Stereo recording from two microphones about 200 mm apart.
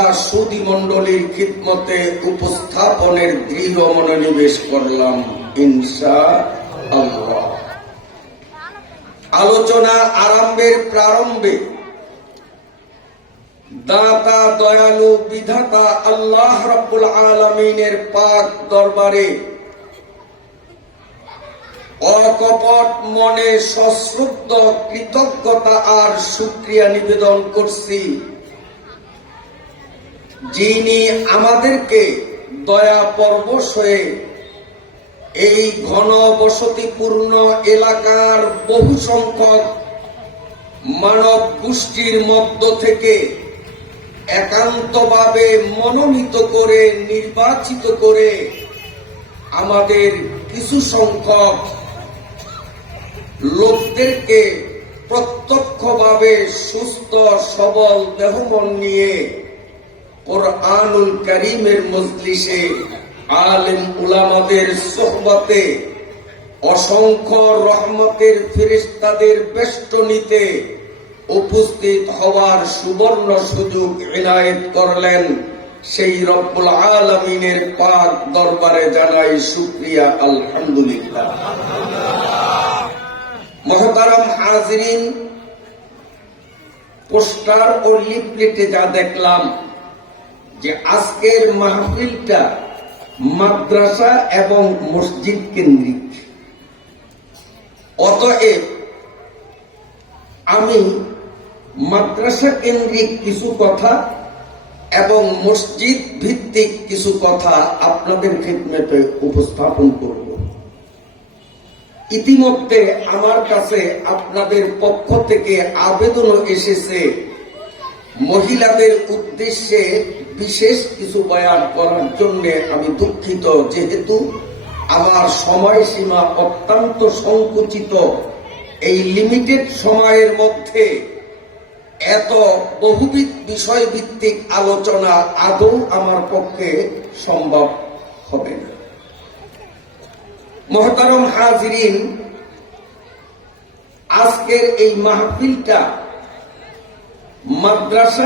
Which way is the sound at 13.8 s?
60° right (ahead or behind).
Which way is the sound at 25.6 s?
55° right (ahead or behind).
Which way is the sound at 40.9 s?
55° right (ahead or behind).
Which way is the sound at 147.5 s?
60° right (ahead or behind).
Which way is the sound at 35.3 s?
55° right (ahead or behind).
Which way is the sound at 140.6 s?
60° right (ahead or behind).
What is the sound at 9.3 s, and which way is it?
A man's voice, 55° right (ahead or behind).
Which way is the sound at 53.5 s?
55° right (ahead or behind).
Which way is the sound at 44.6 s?
60° right (ahead or behind).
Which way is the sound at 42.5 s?
60° right (ahead or behind).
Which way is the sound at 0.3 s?
55° right (ahead or behind).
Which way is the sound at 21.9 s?
60° right (ahead or behind).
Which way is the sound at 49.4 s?
60° right (ahead or behind).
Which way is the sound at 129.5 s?
55° right (ahead or behind).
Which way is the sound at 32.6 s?
55° right (ahead or behind).